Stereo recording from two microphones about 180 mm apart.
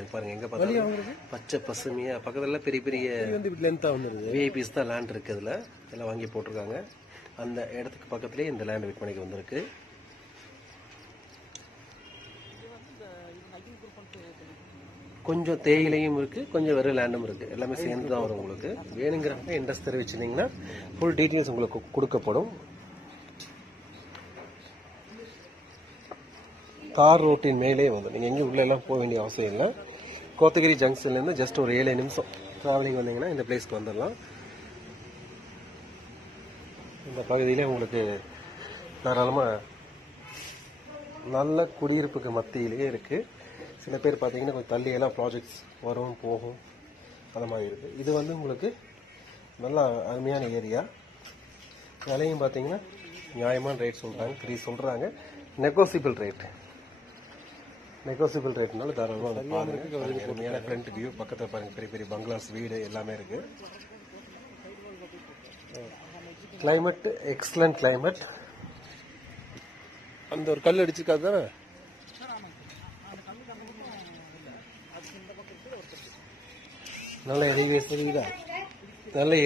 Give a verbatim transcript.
பாருங்க எங்க பார்த்தாலும் பச்சை பசுமையா பக்கத்துல பெரிய பெரிய லென்த்தா வந்துருது. விஐபிஸ் தான் லேண்ட் இருக்கு, அதுல எல்லாம் வாங்கி போட்டிருக்காங்க. அந்த இடத்துக்கு பக்கத்துலயே இந்த லேண்ட் விற்பனைக்கு வந்திருக்கு. கொஞ்சம் தேயிலையும் இருக்கு, கொஞ்சம் வெறும் லேண்டும் இருக்கு, எல்லாமே சேர்ந்து தான் வரும். உங்களுக்கு வேணுங்கிறப்ப இன்ட்ரெஸ்ட் தெரிவிச்சிருந்தீங்கன்னா ஃபுல் டீட்டெயில்ஸ் உங்களுக்கு கொடுக்கப்படும். தார் ரோட்டின் மேலே வந்து நீங்க எங்கேயும் உள்ள எல்லாம் போக வேண்டிய அவசியம் இல்லை. கோத்தகிரி ஜங்ஷன்ல இருந்து ஜஸ்ட் ஒரு ஏழு நிமிஷம் டிராவலிங் வந்தீங்கன்னா இந்த பிளேஸ்க்கு வந்துடலாம். இந்த பகுதியிலே உங்களுக்கு தாராளமா நல்ல குடியிருப்புக்கு மத்தியிலேயே இருக்கு. சில பேர் பார்த்தீங்கன்னா கொஞ்சம் தள்ளி எல்லாம் ப்ராஜெக்ட்ஸ் வரும் போகும் அந்த மாதிரி இருக்கு. இது வந்து உங்களுக்கு நல்லா அருமையான ஏரியா. விலையும் பார்த்தீங்கன்னா நியாயமான ரேட் சொல்றாங்க, த்ரீ சொல்றாங்க, நெகோசியபிள் ரேட் நெகோசியபிள் ரேட்னால தாராளமாக அதை பாருங்க. அருமையான ஃப்ரண்ட் வியூ, பக்கத்தில் பாருங்க பெரிய பெரிய பங்களாஸ் வீடு எல்லாமே இருக்கு. Climate excellent climate. அந்த ஒரு கல் அடிச்சிருக்காது தானே, நல்ல எலிவேஷன் வீடா, நல்ல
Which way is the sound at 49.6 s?
35° left (ahead or behind).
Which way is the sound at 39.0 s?
15° right (ahead or behind).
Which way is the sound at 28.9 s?
30° right (ahead or behind).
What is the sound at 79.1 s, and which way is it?
A man's voice, 20° right (ahead or behind).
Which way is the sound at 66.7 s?
25° right (ahead or behind).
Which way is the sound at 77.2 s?
20° right (ahead or behind).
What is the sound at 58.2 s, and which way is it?
A man's voice, 20° right (ahead or behind).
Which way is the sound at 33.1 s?
Centre (ahead or behind).